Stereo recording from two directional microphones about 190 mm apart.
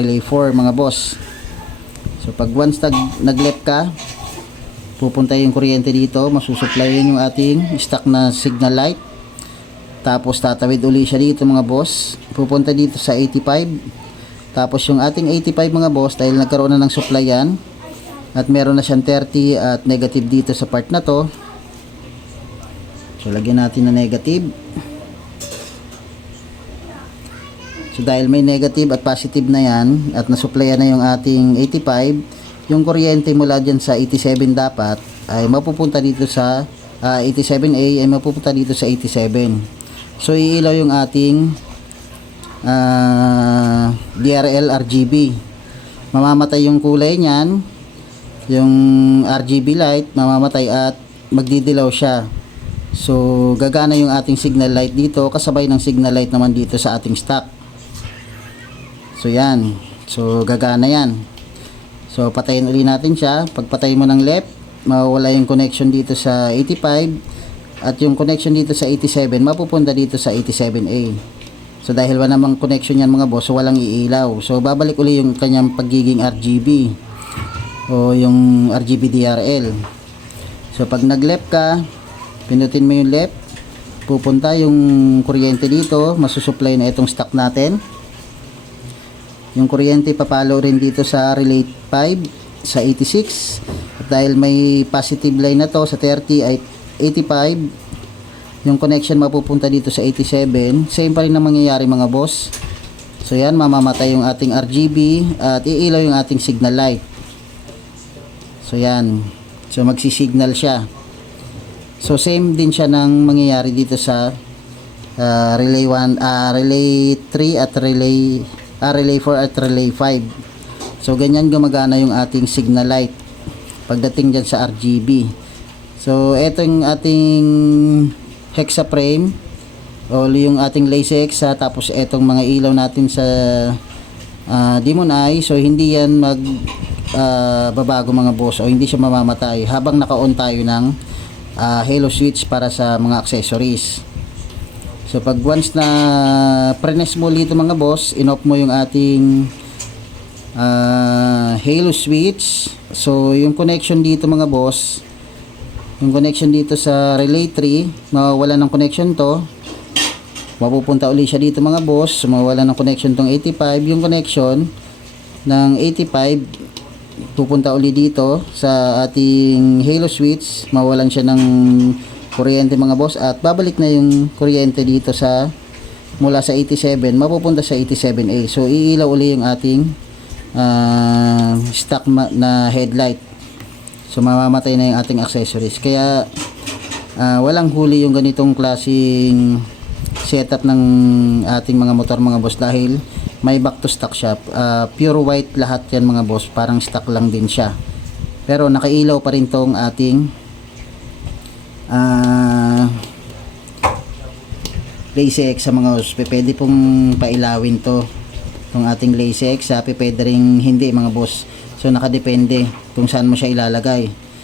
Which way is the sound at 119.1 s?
25° left (ahead or behind).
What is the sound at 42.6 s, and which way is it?
Speech, 25° left (ahead or behind).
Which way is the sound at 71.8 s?
25° left (ahead or behind).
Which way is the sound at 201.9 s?
30° left (ahead or behind).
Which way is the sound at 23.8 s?
35° left (ahead or behind).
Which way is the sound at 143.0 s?
30° left (ahead or behind).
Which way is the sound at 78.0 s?
30° left (ahead or behind).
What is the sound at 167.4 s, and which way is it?
Speech, 30° left (ahead or behind).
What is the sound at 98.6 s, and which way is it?
Mantra, 25° left (ahead or behind).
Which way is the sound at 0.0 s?
25° left (ahead or behind).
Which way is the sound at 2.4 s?
30° left (ahead or behind).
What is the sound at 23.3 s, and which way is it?
Speech, 35° left (ahead or behind).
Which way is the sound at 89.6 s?
25° left (ahead or behind).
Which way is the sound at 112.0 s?
30° left (ahead or behind).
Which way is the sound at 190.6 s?
30° left (ahead or behind).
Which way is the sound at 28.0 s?
30° left (ahead or behind).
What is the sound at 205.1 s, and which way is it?
Speech, 35° left (ahead or behind).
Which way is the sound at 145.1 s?
30° left (ahead or behind).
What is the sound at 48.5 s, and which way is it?
Speech, 30° left (ahead or behind).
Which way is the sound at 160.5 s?
35° left (ahead or behind).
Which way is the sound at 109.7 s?
40° left (ahead or behind).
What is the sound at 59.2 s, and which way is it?
Speech, 25° left (ahead or behind).